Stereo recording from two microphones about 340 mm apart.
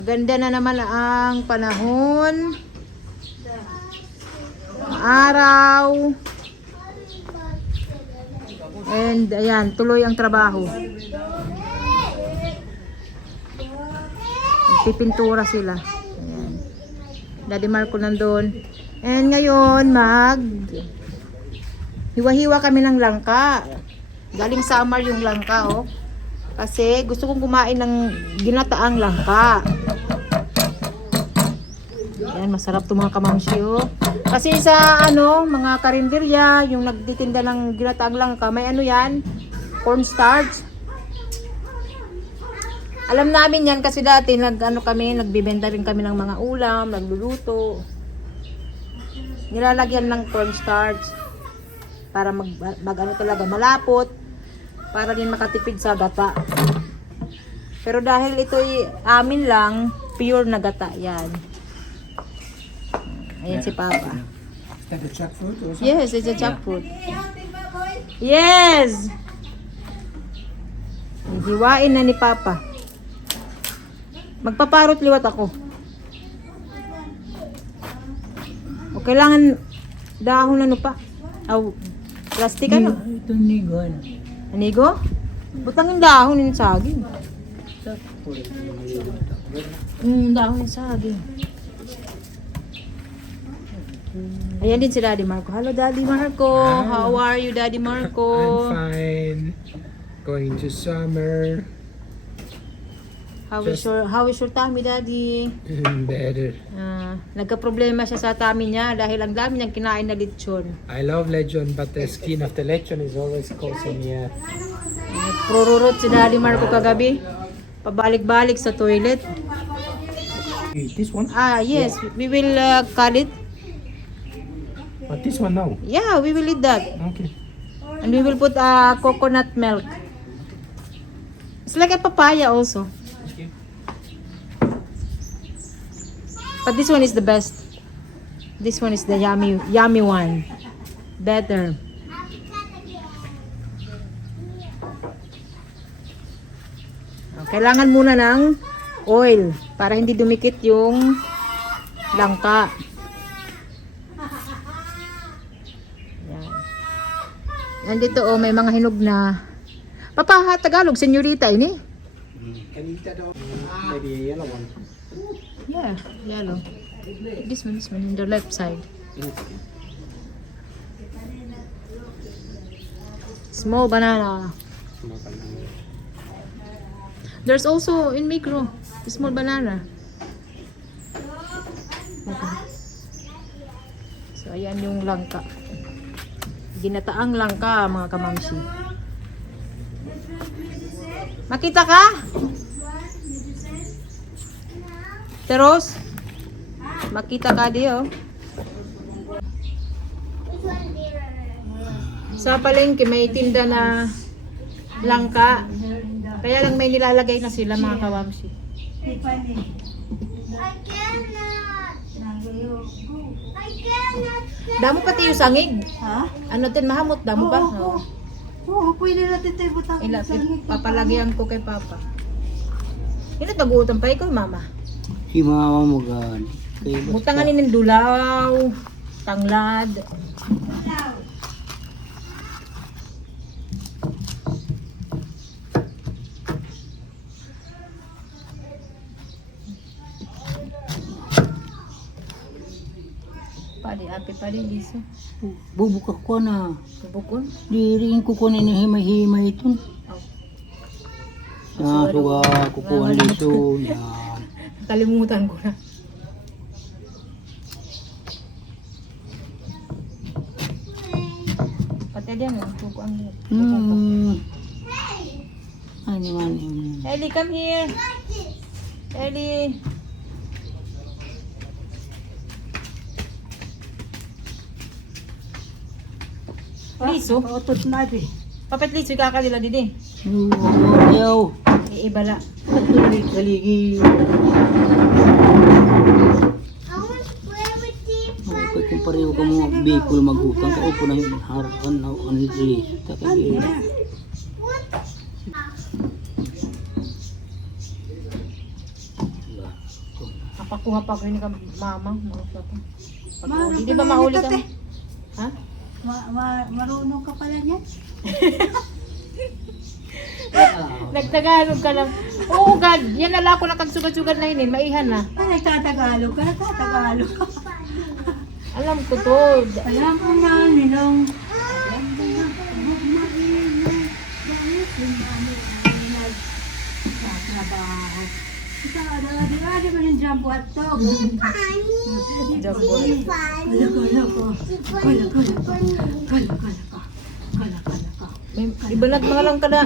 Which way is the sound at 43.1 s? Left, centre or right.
Centre.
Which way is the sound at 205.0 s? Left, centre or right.
Centre.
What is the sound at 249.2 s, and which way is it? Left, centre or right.
Speech, centre.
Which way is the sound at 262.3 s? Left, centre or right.
Centre.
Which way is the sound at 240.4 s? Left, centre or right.
Centre.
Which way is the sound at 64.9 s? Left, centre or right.
Left.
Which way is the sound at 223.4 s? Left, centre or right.
Centre.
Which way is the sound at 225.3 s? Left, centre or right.
Centre.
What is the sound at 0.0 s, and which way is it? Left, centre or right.
Speech, centre.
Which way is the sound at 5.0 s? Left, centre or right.
Centre.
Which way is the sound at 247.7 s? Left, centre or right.
Centre.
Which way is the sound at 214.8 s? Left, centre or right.
Centre.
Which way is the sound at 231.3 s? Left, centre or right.
Centre.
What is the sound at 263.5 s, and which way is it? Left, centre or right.
Speech, centre.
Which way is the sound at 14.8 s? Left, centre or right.
Centre.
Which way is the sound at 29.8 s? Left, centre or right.
Centre.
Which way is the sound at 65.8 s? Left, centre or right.
Centre.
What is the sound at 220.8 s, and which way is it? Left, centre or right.
A woman's voice, centre.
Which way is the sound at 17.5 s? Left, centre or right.
Centre.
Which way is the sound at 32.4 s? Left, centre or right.
Centre.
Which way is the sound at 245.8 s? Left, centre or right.
Centre.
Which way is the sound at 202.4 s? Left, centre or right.
Centre.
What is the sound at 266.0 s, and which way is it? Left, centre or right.
Speech, centre.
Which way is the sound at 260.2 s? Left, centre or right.
Centre.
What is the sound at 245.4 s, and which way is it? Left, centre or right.
Speech, centre.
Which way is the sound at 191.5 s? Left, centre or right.
Centre.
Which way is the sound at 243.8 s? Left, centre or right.
Centre.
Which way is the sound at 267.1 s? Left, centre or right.
Centre.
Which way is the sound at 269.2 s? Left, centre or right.
Centre.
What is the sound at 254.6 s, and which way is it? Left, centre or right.
A woman's voice, centre.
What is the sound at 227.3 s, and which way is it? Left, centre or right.
Speech, centre.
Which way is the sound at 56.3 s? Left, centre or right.
Centre.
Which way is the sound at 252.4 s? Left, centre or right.
Centre.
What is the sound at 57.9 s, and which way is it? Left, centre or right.
A woman's voice, centre.